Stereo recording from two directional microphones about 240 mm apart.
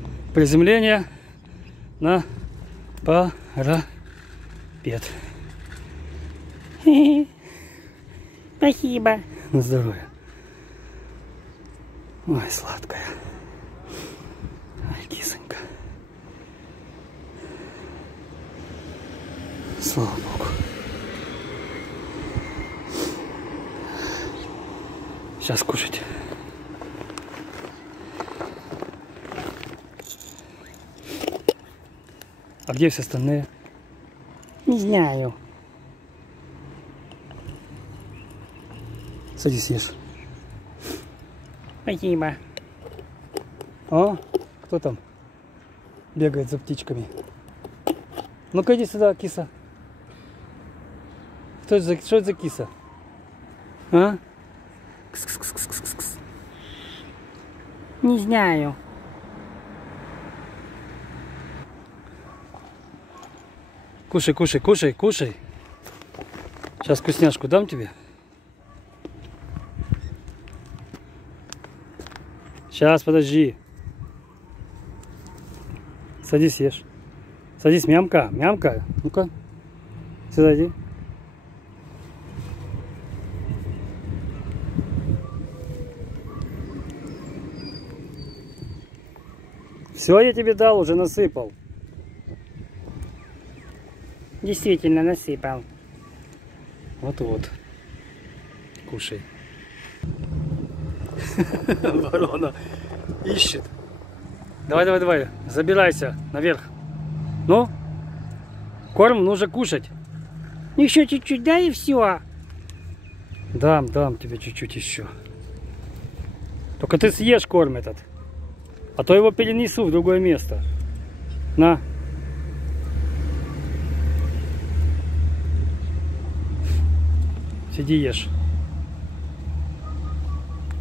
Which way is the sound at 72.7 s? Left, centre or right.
Centre.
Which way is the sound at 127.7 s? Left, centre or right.
Centre.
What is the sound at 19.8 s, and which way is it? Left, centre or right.
A woman's voice, centre.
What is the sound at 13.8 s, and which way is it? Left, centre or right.
Snort, centre.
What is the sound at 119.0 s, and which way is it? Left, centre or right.
Speech, centre.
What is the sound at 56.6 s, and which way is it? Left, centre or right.
Owl, centre.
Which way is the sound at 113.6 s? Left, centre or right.
Centre.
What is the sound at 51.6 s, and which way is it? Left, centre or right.
Speech, centre.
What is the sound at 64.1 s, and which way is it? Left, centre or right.
Speech, centre.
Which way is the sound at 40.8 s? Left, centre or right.
Centre.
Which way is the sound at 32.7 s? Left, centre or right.
Centre.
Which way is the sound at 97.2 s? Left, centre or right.
Centre.